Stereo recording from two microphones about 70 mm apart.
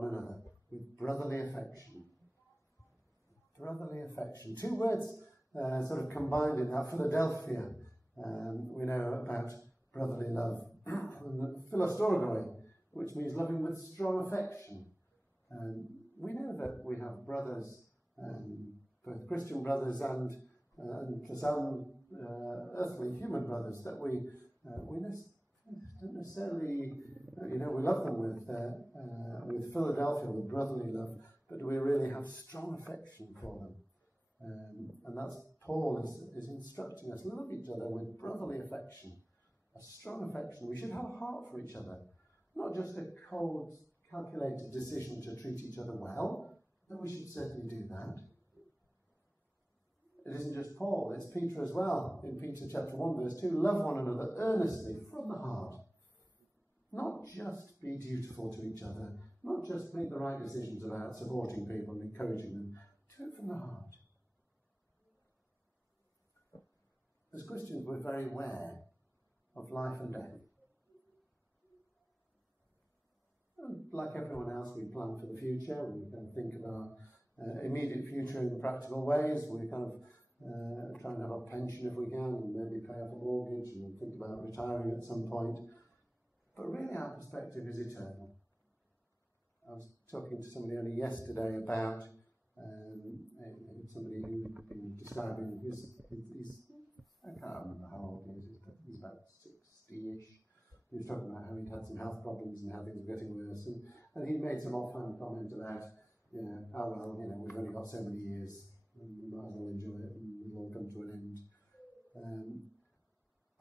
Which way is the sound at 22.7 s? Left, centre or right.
Left.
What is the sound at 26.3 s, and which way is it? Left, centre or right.
A man's voice, left.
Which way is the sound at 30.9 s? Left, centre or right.
Left.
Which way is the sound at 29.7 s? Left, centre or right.
Left.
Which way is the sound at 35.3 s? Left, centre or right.
Left.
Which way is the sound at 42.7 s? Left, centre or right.
Left.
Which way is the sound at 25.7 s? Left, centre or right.
Left.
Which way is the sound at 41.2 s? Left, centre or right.
Centre.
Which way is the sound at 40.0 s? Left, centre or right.
Left.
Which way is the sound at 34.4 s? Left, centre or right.
Centre.